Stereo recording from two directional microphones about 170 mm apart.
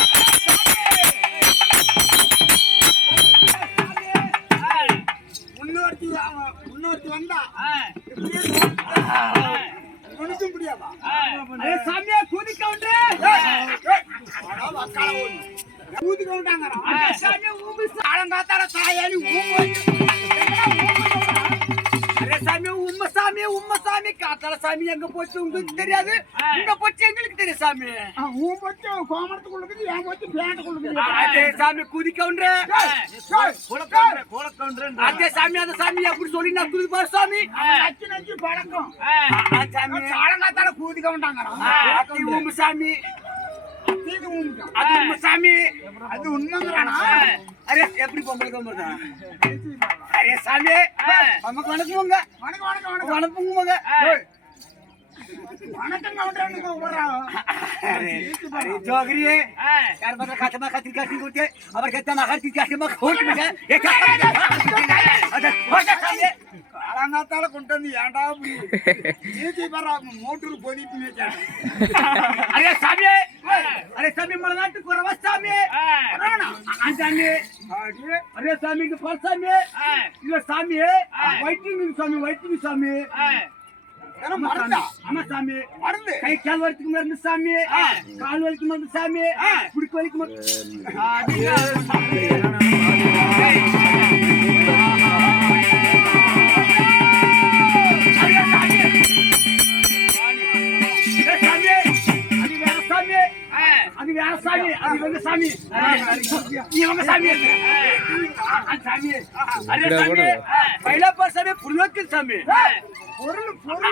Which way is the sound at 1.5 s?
40° right (ahead or behind).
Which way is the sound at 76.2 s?
5° right (ahead or behind).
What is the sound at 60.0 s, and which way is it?
A man's voice, 10° right (ahead or behind).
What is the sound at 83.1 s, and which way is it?
A man's voice, 50° right (ahead or behind).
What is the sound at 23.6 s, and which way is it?
Speech, 15° right (ahead or behind).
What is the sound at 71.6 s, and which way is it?
Speech, 25° right (ahead or behind).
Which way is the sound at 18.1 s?
10° right (ahead or behind).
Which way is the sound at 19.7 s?
30° right (ahead or behind).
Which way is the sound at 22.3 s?
10° right (ahead or behind).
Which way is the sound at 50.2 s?
20° right (ahead or behind).